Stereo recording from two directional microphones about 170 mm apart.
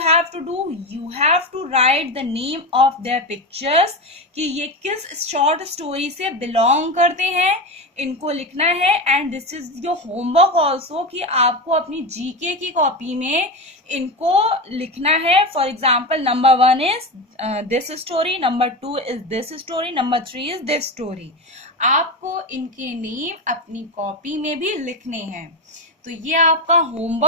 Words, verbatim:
have to do, you have to write the name of their pictures कि ये किस short story से belong करते हैं, इनको लिखना है. And this is your homework also कि आपको अपनी G K की कॉपी में इनको लिखना है. For example, number one is uh, this story, number two is this story, number three is this story. आपको इनके नेम अपनी कॉपी में भी लिखने हैं. तो ये आपका होमवर्क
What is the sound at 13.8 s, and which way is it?
A woman's voice, 40° right (ahead or behind).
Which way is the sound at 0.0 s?
40° right (ahead or behind).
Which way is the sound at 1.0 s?
40° right (ahead or behind).